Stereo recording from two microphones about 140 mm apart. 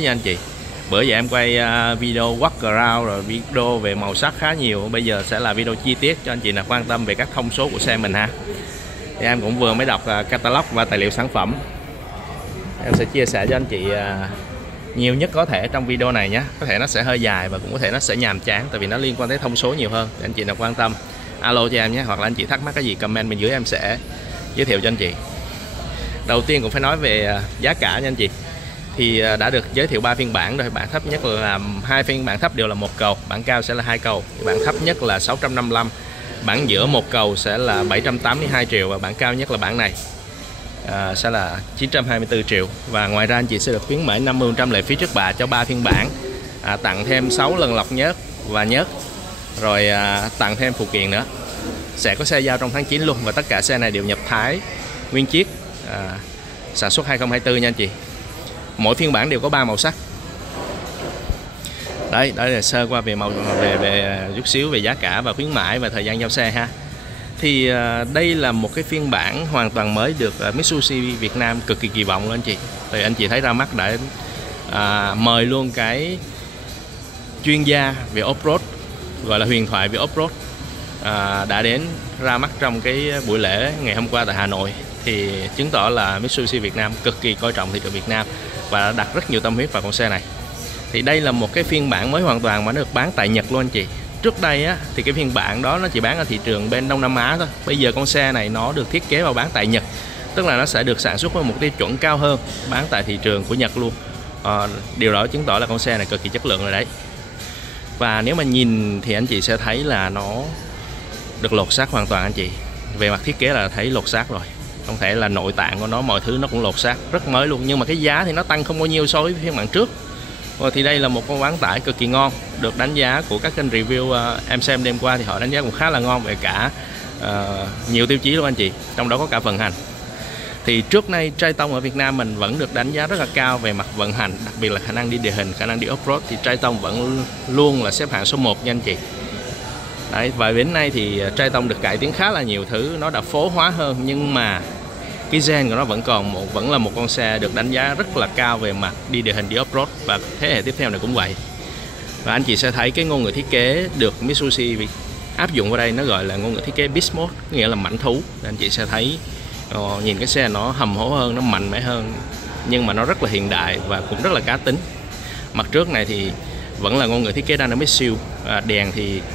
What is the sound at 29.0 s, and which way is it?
Speech, 20° left (ahead or behind).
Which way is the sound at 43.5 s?
45° left (ahead or behind).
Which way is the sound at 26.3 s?
15° left (ahead or behind).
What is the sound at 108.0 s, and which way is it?
Speech, 5° left (ahead or behind).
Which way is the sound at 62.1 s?
20° left (ahead or behind).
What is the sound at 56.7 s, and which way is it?
Speech, 15° left (ahead or behind).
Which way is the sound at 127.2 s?
Centre (ahead or behind).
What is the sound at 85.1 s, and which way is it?
Speech, 5° left (ahead or behind).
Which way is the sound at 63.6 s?
10° left (ahead or behind).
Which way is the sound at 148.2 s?
5° left (ahead or behind).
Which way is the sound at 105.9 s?
5° left (ahead or behind).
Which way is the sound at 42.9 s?
15° left (ahead or behind).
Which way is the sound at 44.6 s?
20° left (ahead or behind).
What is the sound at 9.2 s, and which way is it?
Speech, 20° left (ahead or behind).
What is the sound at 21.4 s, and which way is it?
A man's voice, 10° left (ahead or behind).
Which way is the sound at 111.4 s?
5° left (ahead or behind).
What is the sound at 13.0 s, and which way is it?
Speech, 5° right (ahead or behind).